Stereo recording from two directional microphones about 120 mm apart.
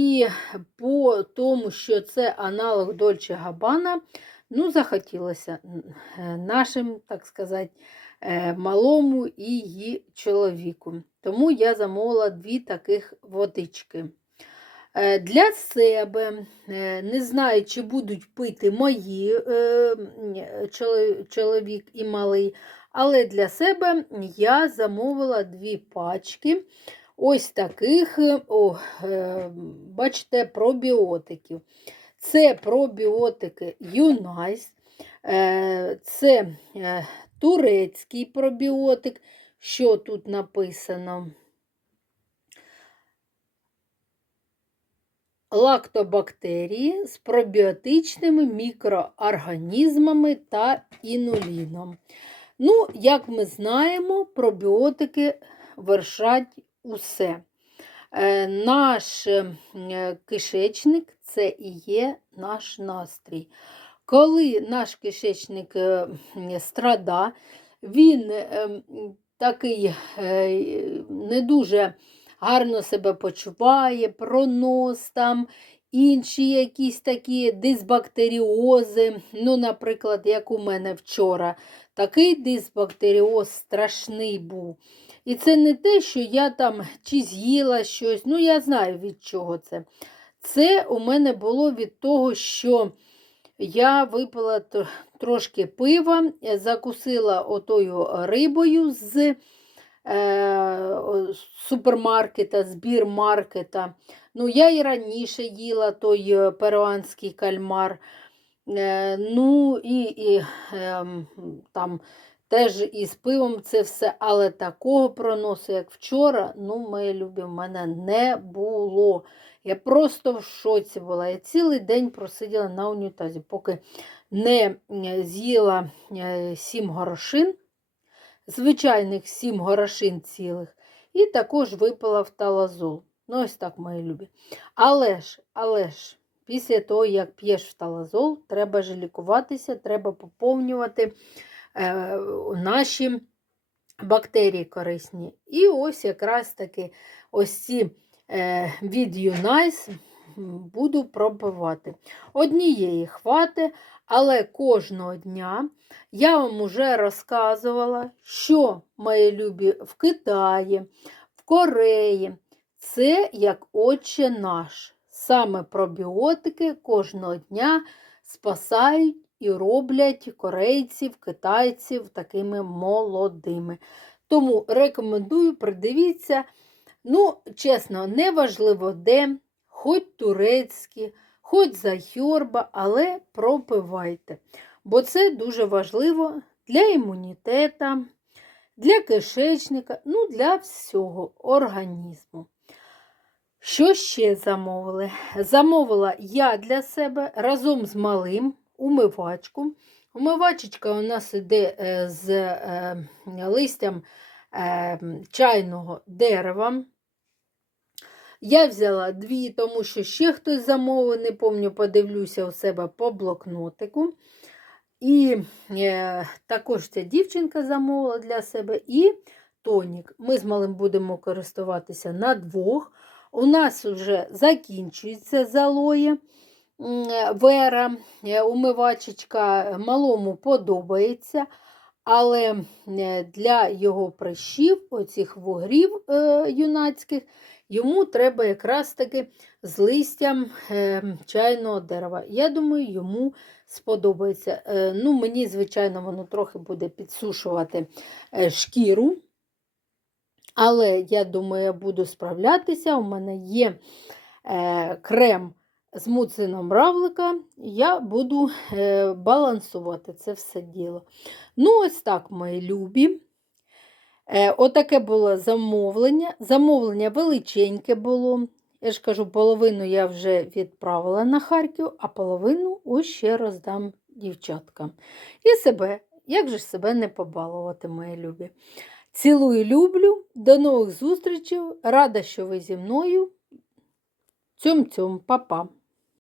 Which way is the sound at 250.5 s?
35° right (ahead or behind).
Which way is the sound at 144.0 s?
25° right (ahead or behind).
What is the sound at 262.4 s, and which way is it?
A woman's voice, 40° right (ahead or behind).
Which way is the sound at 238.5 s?
30° right (ahead or behind).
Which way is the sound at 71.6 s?
45° right (ahead or behind).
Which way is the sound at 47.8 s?
50° right (ahead or behind).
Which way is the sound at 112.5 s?
40° right (ahead or behind).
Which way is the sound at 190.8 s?
30° right (ahead or behind).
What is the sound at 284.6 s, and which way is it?
Speech, 45° right (ahead or behind).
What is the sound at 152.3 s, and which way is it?
A woman's voice, 35° right (ahead or behind).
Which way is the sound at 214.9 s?
25° right (ahead or behind).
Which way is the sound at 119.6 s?
40° right (ahead or behind).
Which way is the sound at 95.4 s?
35° right (ahead or behind).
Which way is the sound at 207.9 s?
25° right (ahead or behind).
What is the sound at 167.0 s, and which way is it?
A woman's voice, 35° right (ahead or behind).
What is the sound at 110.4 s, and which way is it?
Speech, 40° right (ahead or behind).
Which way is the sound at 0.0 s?
35° right (ahead or behind).